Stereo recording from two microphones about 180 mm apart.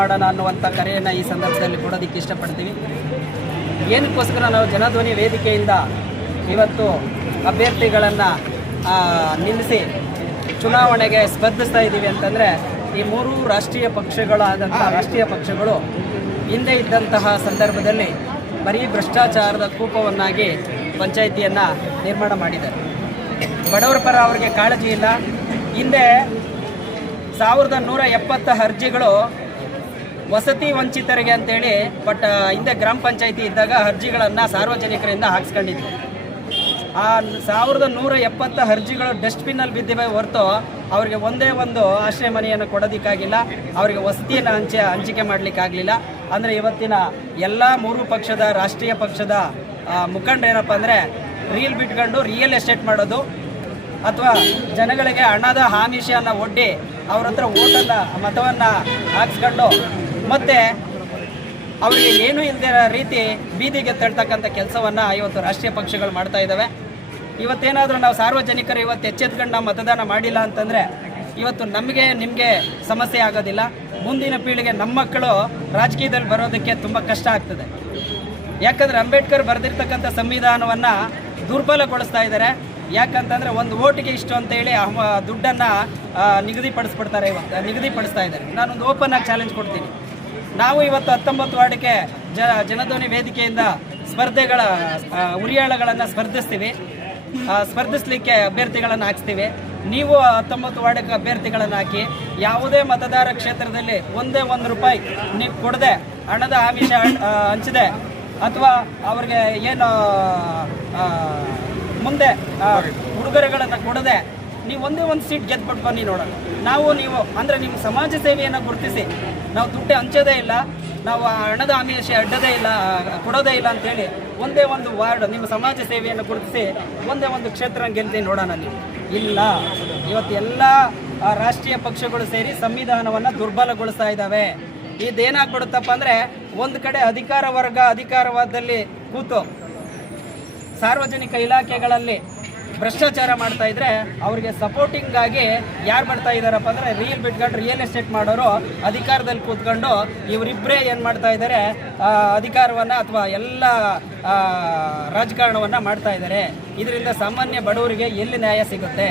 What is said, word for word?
ಮಾಡೋಣ ಅನ್ನುವಂಥ ಕರೆಯನ್ನು ಈ ಸಂದರ್ಭದಲ್ಲಿ ಕೊಡೋದಕ್ಕೆ ಇಷ್ಟಪಡ್ತೀವಿ. ಏನಕ್ಕೋಸ್ಕರ ನಾವು ಜನಧ್ವನಿ ವೇದಿಕೆಯಿಂದ ಇವತ್ತು ಅಭ್ಯರ್ಥಿಗಳನ್ನು ನಿಲ್ಲಿಸಿ ಚುನಾವಣೆಗೆ ಸ್ಪರ್ಧಿಸ್ತಾ ಇದ್ದೀವಿ ಅಂತಂದರೆ, ಈ ಮೂರು ರಾಷ್ಟ್ರೀಯ ಪಕ್ಷಗಳಾದಂಥ ರಾಷ್ಟ್ರೀಯ ಪಕ್ಷಗಳು ಹಿಂದೆ ಇದ್ದಂತಹ ಸಂದರ್ಭದಲ್ಲಿ ಬರೀ ಭ್ರಷ್ಟಾಚಾರದ ಕೂಪವನ್ನಾಗಿ ಪಂಚಾಯಿತಿಯನ್ನು ನಿರ್ಮಾಣ ಮಾಡಿದ್ದಾರೆ. ಬಡವರ ಪರ ಅವರಿಗೆ ಕಾಳಜಿ ಇಲ್ಲ. ಹಿಂದೆ ಸಾವಿರದ ನೂರ ಎಪ್ಪತ್ತ ಅರ್ಜಿಗಳು ವಸತಿ ವಂಚಿತರಿಗೆ ಅಂತೇಳಿ ಬಟ್ ಹಿಂದೆ ಗ್ರಾಮ ಪಂಚಾಯಿತಿ ಇದ್ದಾಗ ಅರ್ಜಿಗಳನ್ನು ಸಾರ್ವಜನಿಕರಿಂದ ಹಾಕ್ಸ್ಕೊಂಡಿದ್ವಿ. ಆ ಸಾವಿರದ ನೂರ ಎಪ್ಪತ್ತ ಅರ್ಜಿಗಳು ಡಸ್ಟ್ಬಿನ್ನಲ್ಲಿ ಬಿದ್ದಿವೆ ಹೊರತು ಅವರಿಗೆ ಒಂದೇ ಒಂದು ಆಶ್ರಯ ಮನೆಯನ್ನು ಕೊಡೋದಕ್ಕಾಗಿಲ್ಲ, ಅವರಿಗೆ ವಸತಿಯನ್ನು ಹಂಚಿ ಹಂಚಿಕೆ ಮಾಡಲಿಕ್ಕಾಗಲಿಲ್ಲ. ಅಂದರೆ ಇವತ್ತಿನ ಎಲ್ಲ ಮೂರು ಪಕ್ಷದ ರಾಷ್ಟ್ರೀಯ ಪಕ್ಷದ ಮುಖಂಡ ಏನಪ್ಪ ಅಂದರೆ ರೀಲ್ ಬಿಟ್ಕೊಂಡು ರಿಯಲ್ ಎಸ್ಟೇಟ್ ಮಾಡೋದು ಅಥವಾ ಜನಗಳಿಗೆ ಹಣದ ಆಮಿಷವನ್ನು ಒಡ್ಡಿ ಅವ್ರ ಹತ್ರ ಓಟನ್ನು ಮತವನ್ನು ಹಾಕ್ಸ್ಕೊಂಡು ಮತ್ತು ಅವರಿಗೆ ಏನೂ ಇಲ್ಲದಿರೋ ರೀತಿ ಬೀದಿಗೆ ತಳ್ತಕ್ಕಂಥ ಕೆಲಸವನ್ನು ಇವತ್ತು ರಾಷ್ಟ್ರೀಯ ಪಕ್ಷಗಳು ಮಾಡ್ತಾ ಇದ್ದಾವೆ. ಇವತ್ತೇನಾದರೂ ನಾವು ಸಾರ್ವಜನಿಕರು ಇವತ್ತು ಎಚ್ಚೆತ್ಕೊಂಡು ನಾವು ಮತದಾನ ಮಾಡಿಲ್ಲ ಅಂತಂದರೆ ಇವತ್ತು ನಮಗೆ ನಿಮಗೆ ಸಮಸ್ಯೆ ಆಗೋದಿಲ್ಲ. ಮುಂದಿನ ಪೀಳಿಗೆ ನಮ್ಮ ಮಕ್ಕಳು ರಾಜಕೀಯದಲ್ಲಿ ಬರೋದಕ್ಕೆ ತುಂಬ ಕಷ್ಟ ಆಗ್ತದೆ. ಯಾಕಂದರೆ ಅಂಬೇಡ್ಕರ್ ಬರೆದಿರ್ತಕ್ಕಂಥ ಸಂವಿಧಾನವನ್ನು ದುರ್ಬಲಗೊಳಿಸ್ತಾ ಇದ್ದಾರೆ. ಯಾಕಂತಂದರೆ ಒಂದು ಓಟಿಗೆ ಇಷ್ಟು ಅಂತೇಳಿ ದುಡ್ಡನ್ನು ನಿಗದಿಪಡಿಸ್ಬಿಡ್ತಾರೆ, ಇವತ್ತು ನಿಗದಿಪಡಿಸ್ತಾ ಇದ್ದಾರೆ. ನಾನೊಂದು ಓಪನ್ ಆಗಿ ಚಾಲೆಂಜ್ ಕೊಡ್ತೀನಿ. ನಾವು ಇವತ್ತು ಹತ್ತೊಂಬತ್ತು ವಾರ್ಡ್ಗೆ ಜ ಜನಧ್ವನಿ ವೇದಿಕೆಯಿಂದ ಸ್ಪರ್ಧೆಗಳ ಉರಿಯಾಳಗಳನ್ನು ಸ್ಪರ್ಧಿಸ್ತೀವಿ, ಸ್ಪರ್ಧಿಸಲಿಕ್ಕೆ ಅಭ್ಯರ್ಥಿಗಳನ್ನು ಹಾಕ್ಸ್ತೀವಿ. ನೀವು ಹತ್ತೊಂಬತ್ತು ವಾರ್ಡ್ಗೆ ಅಭ್ಯರ್ಥಿಗಳನ್ನು ಹಾಕಿ ಯಾವುದೇ ಮತದಾರ ಕ್ಷೇತ್ರದಲ್ಲಿ ಒಂದೇ ಒಂದು ರೂಪಾಯಿ ನೀವು ಕೊಡದೆ, ಹಣದ ಆಮಿಷ ಹಂಚದೆ ಅಥವಾ ಅವ್ರಿಗೆ ಏನು ಮುಂದೆ ಉಡುಗೊರೆಗಳನ್ನು ಕೊಡದೆ ನೀವು ಒಂದೇ ಒಂದು ಸೀಟ್ ಗೆದ್ಬಿಟ್ಟು ಬನ್ನಿ ನೋಡೋಣ. ನಾವು ನೀವು ಅಂದರೆ ನಿಮ್ಮ ಸಮಾಜ ಸೇವೆಯನ್ನು ಗುರುತಿಸಿ, ನಾವು ದುಡ್ಡು ಹಂಚೋದೇ ಇಲ್ಲ, ನಾವು ಹಣದ ಆಮಿಷ ಅಡ್ಡೋದೇ ಇಲ್ಲ, ಕೊಡೋದೇ ಇಲ್ಲ ಅಂತೇಳಿ ಒಂದೇ ಒಂದು ವಾರ್ಡ್ ನಿಮ್ಮ ಸಮಾಜ ಸೇವೆಯನ್ನು ಗುರುತಿಸಿ ಒಂದೇ ಒಂದು ಕ್ಷೇತ್ರ ಗೆಲ್ತೀನಿ ನೋಡೋಣ. ನೀವು ಇಲ್ಲ, ಇವತ್ತು ಎಲ್ಲ ರಾಷ್ಟ್ರೀಯ ಪಕ್ಷಗಳು ಸೇರಿ ಸಂವಿಧಾನವನ್ನು ದುರ್ಬಲಗೊಳಿಸ್ತಾ ಇದ್ದಾವೆ. ಇದೇನಾಗ್ಬಿಡುತ್ತಪ್ಪ ಅಂದರೆ ಒಂದು ಕಡೆ ಅಧಿಕಾರ ವರ್ಗ ಅಧಿಕಾರವಾದಲ್ಲಿ ಕೂತು ಸಾರ್ವಜನಿಕ ಇಲಾಖೆಗಳಲ್ಲಿ ಭ್ರಷ್ಟಾಚಾರ ಮಾಡ್ತಾ ಇದ್ರೆ ಅವರಿಗೆ ಸಪೋರ್ಟಿಂಗ್ ಆಗಿ ಯಾರು ಮಾಡ್ತಾ ಇದ್ದಾರಪ್ಪ ಅಂದರೆ ರೀಲ್ ಬಿಟ್ಕೊಂಡು ರಿಯಲ್ ಎಸ್ಟೇಟ್ ಮಾಡೋರು ಅಧಿಕಾರದಲ್ಲಿ ಕೂತ್ಕೊಂಡು ಇವರಿಬ್ಬರೇ ಏನು ಮಾಡ್ತಾ ಇದ್ದಾರೆ, ಅಧಿಕಾರವನ್ನು ಅಥವಾ ಎಲ್ಲ ರಾಜಕಾರಣವನ್ನು ಮಾಡ್ತಾ ಇದ್ದಾರೆ. ಇದರಿಂದ ಸಾಮಾನ್ಯ ಬಡವರಿಗೆ ಎಲ್ಲಿ ನ್ಯಾಯ ಸಿಗುತ್ತೆ?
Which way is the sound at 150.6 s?
30° left (ahead or behind).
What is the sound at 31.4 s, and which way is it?
Speech, 25° left (ahead or behind).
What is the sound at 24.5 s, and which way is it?
Speech, 20° left (ahead or behind).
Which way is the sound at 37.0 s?
20° left (ahead or behind).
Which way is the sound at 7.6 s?
20° left (ahead or behind).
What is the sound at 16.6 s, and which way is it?
Speech, 20° left (ahead or behind).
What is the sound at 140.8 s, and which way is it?
Speech, 25° left (ahead or behind).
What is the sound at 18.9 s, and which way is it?
Speech, 20° left (ahead or behind).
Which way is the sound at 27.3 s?
20° left (ahead or behind).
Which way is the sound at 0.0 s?
15° left (ahead or behind).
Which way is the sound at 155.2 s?
30° left (ahead or behind).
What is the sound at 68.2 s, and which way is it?
Speech, 30° left (ahead or behind).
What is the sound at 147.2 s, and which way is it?
Speech, 25° left (ahead or behind).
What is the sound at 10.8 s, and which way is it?
Speech, 25° left (ahead or behind).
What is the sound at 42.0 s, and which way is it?
Speech, 25° left (ahead or behind).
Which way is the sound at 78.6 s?
25° left (ahead or behind).